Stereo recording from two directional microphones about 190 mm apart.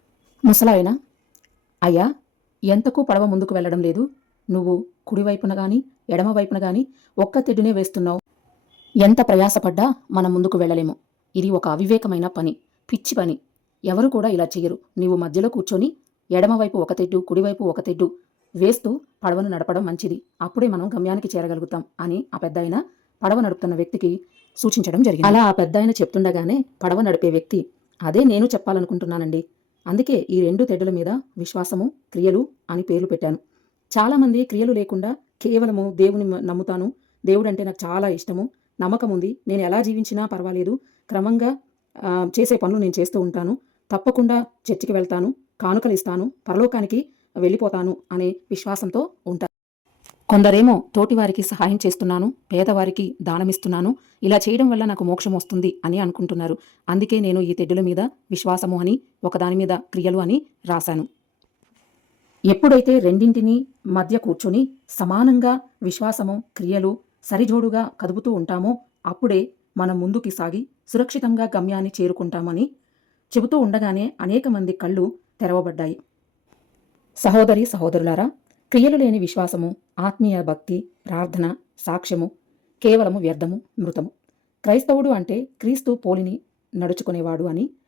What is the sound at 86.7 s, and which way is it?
Speech, 30° left (ahead or behind).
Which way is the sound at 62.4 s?
35° left (ahead or behind).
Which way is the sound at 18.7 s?
30° left (ahead or behind).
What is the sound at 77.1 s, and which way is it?
A woman's voice, 10° left (ahead or behind).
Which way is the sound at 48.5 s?
20° left (ahead or behind).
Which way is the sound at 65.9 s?
35° left (ahead or behind).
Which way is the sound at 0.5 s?
40° left (ahead or behind).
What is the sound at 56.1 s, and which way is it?
Speech, 25° left (ahead or behind).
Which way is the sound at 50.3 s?
25° left (ahead or behind).